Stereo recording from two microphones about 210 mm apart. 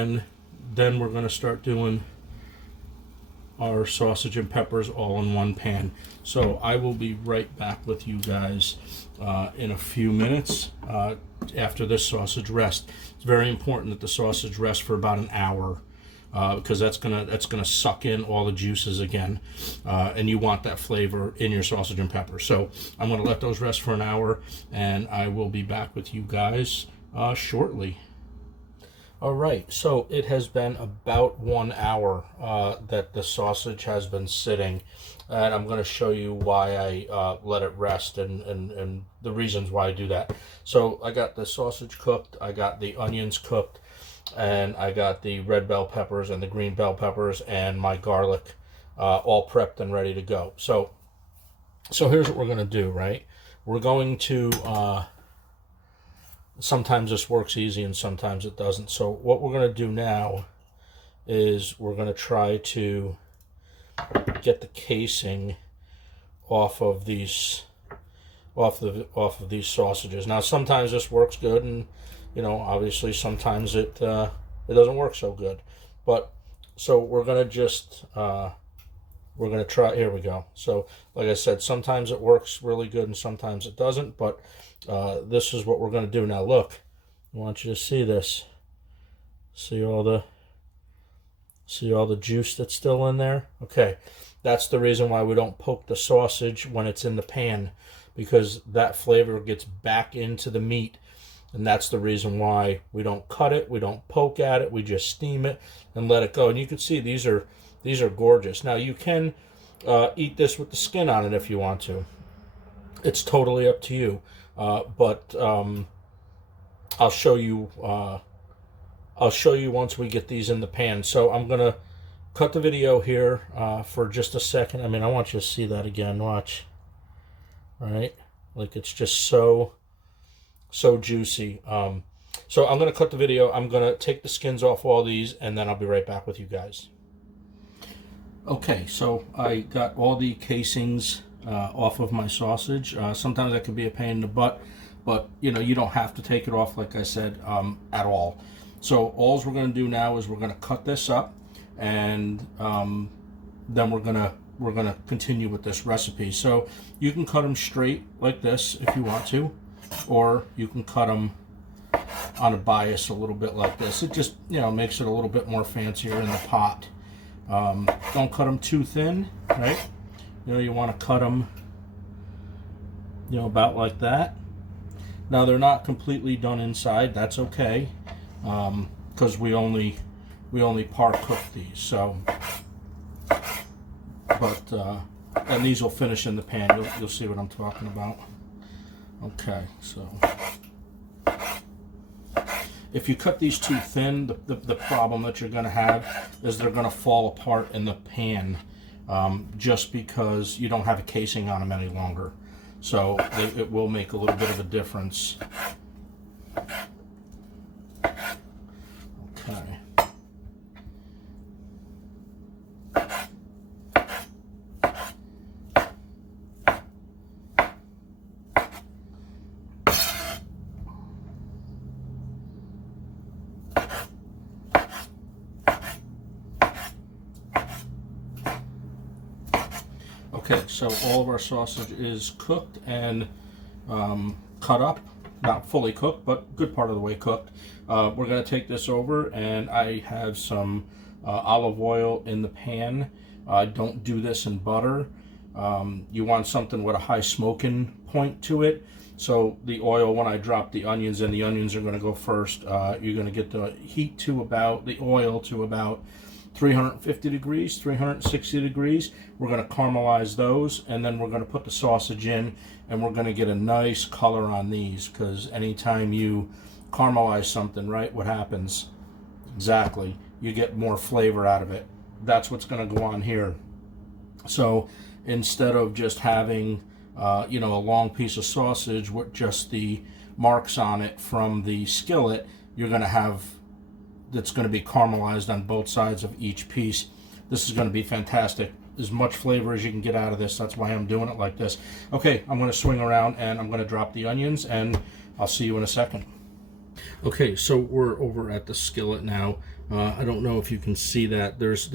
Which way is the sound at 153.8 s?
20° right (ahead or behind).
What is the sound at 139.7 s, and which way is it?
Speech, 20° right (ahead or behind).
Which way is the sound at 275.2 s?
15° right (ahead or behind).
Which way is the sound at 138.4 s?
20° right (ahead or behind).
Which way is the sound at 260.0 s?
15° right (ahead or behind).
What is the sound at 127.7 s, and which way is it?
Speech, 25° right (ahead or behind).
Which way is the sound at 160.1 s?
20° right (ahead or behind).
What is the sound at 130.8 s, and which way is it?
Speech, 20° right (ahead or behind).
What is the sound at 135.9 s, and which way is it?
Speech, 25° right (ahead or behind).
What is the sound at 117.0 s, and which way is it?
Speech, 25° right (ahead or behind).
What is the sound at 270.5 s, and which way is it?
Speech, 15° right (ahead or behind).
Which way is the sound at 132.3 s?
25° right (ahead or behind).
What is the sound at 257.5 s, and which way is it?
Speech, 15° right (ahead or behind).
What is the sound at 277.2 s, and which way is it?
Speech, 20° right (ahead or behind).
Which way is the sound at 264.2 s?
20° right (ahead or behind).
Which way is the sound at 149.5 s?
20° right (ahead or behind).